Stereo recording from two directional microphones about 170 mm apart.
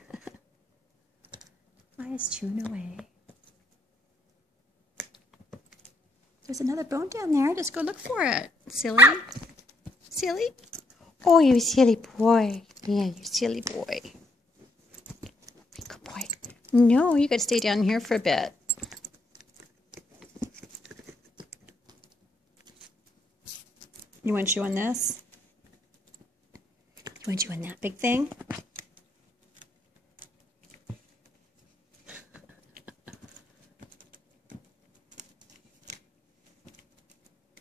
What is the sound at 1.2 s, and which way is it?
Typing, 25° right (ahead or behind).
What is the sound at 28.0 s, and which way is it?
Speech, 10° right (ahead or behind).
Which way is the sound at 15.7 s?
Centre (ahead or behind).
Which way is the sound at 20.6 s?
Centre (ahead or behind).